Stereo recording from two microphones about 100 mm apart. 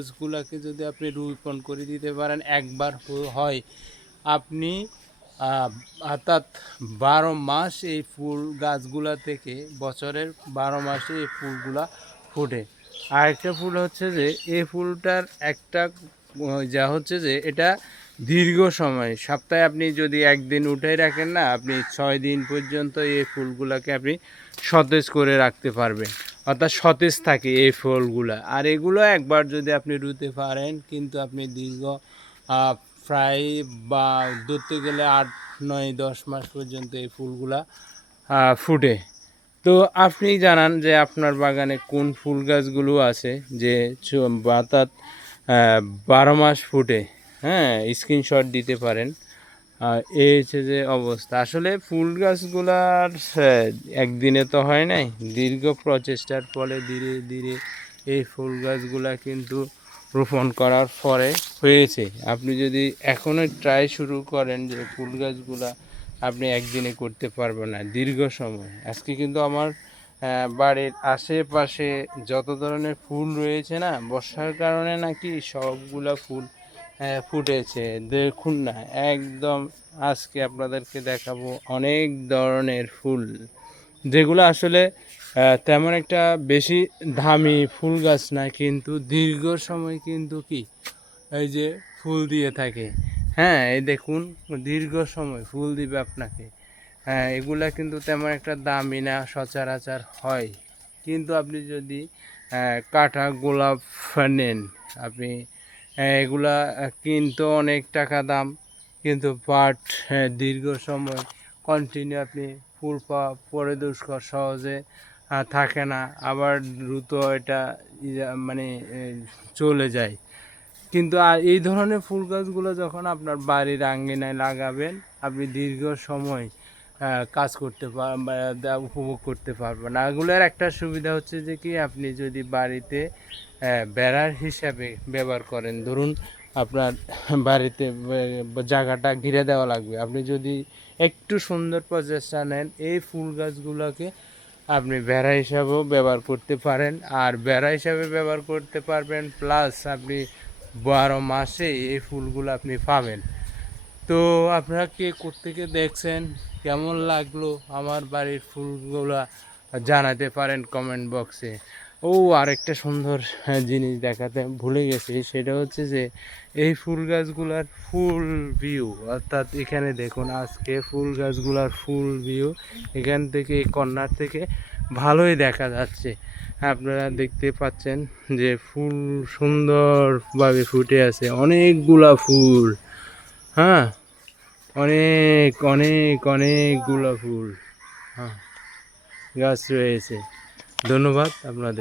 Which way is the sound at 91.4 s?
75° right (ahead or behind).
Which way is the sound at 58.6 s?
25° right (ahead or behind).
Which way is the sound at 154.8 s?
45° right (ahead or behind).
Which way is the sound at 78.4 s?
40° left (ahead or behind).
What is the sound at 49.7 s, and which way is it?
Speech, 30° left (ahead or behind).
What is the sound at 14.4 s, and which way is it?
Speech, 15° right (ahead or behind).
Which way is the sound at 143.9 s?
50° right (ahead or behind).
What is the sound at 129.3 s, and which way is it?
Speech, 25° right (ahead or behind).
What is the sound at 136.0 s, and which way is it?
Speech, 60° left (ahead or behind).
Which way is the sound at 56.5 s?
25° right (ahead or behind).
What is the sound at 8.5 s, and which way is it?
Speech, 45° right (ahead or behind).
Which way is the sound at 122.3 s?
30° right (ahead or behind).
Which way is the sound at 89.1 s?
50° right (ahead or behind).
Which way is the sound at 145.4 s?
35° left (ahead or behind).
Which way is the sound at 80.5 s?
30° left (ahead or behind).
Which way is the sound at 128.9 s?
35° right (ahead or behind).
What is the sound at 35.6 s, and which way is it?
Speech, 60° right (ahead or behind).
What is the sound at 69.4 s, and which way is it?
Speech, 30° left (ahead or behind).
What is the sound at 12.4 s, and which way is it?
Speech, 35° right (ahead or behind).